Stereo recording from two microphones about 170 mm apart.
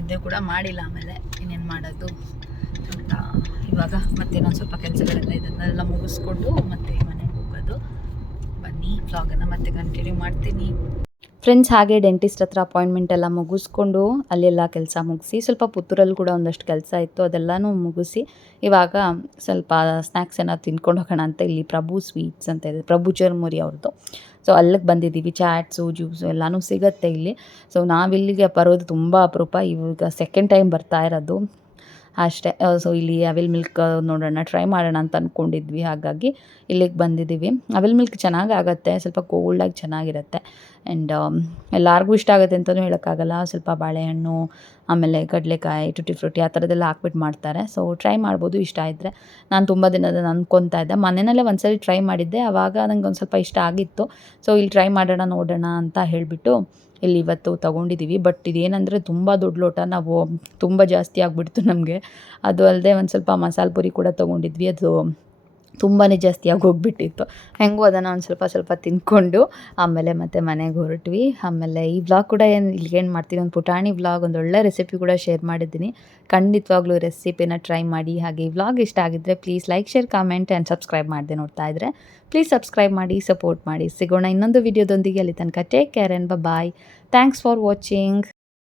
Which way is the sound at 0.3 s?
5° left (ahead or behind).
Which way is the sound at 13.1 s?
5° left (ahead or behind).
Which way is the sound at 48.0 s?
5° left (ahead or behind).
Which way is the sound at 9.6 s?
Centre (ahead or behind).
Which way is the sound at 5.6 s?
5° right (ahead or behind).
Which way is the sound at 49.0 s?
5° left (ahead or behind).